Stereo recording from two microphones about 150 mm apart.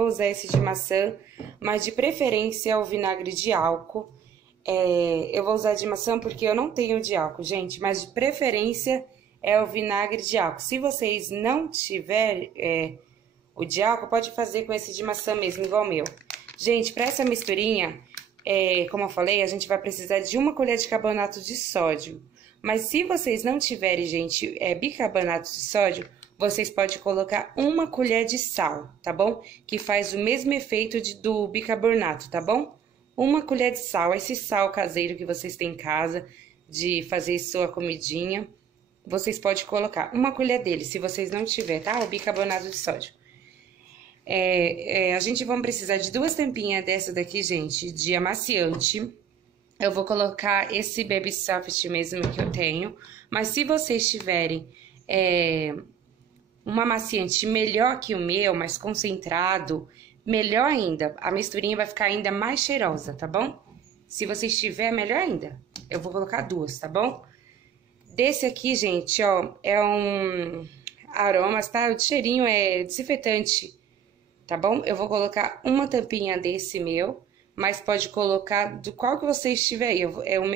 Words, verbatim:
Vou usar esse de maçã, mas de preferência o vinagre de álcool. É, eu vou usar de maçã porque eu não tenho de álcool, gente, mas de preferência é o vinagre de álcool. Se vocês não tiverem é, o de álcool, pode fazer com esse de maçã mesmo, igual o meu. Gente, para essa misturinha, é, como eu falei, a gente vai precisar de uma colher de carbonato de sódio. Mas se vocês não tiverem, gente, é, bicarbonato de sódio, vocês podem colocar uma colher de sal, tá bom? Que faz o mesmo efeito de, do bicarbonato, tá bom? Uma colher de sal, esse sal caseiro que vocês têm em casa, de fazer sua comidinha, vocês podem colocar uma colher dele, se vocês não tiverem, tá? O bicarbonato de sódio. É, é, a gente vai precisar de duas tampinhas dessa daqui, gente, de amaciante. Eu vou colocar esse Baby Soft mesmo que eu tenho, mas se vocês tiverem... É, um amaciante melhor que o meu, mais concentrado, melhor ainda. A misturinha vai ficar ainda mais cheirosa, tá bom? Se vocês tiverem, melhor ainda. Eu vou colocar duas, tá bom? Desse aqui, gente, ó, é um aromas, tá? O cheirinho é desinfetante, tá bom? Eu vou colocar uma tampinha desse meu, mas pode colocar do qual que vocês tiverem. Eu, é o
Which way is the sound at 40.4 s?
15° right (ahead or behind).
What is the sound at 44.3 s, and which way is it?
A woman's voice, 10° right (ahead or behind).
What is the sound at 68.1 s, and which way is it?
Speech, 15° right (ahead or behind).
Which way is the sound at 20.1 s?
15° right (ahead or behind).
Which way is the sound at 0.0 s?
15° right (ahead or behind).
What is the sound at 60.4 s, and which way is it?
Speech, 25° right (ahead or behind).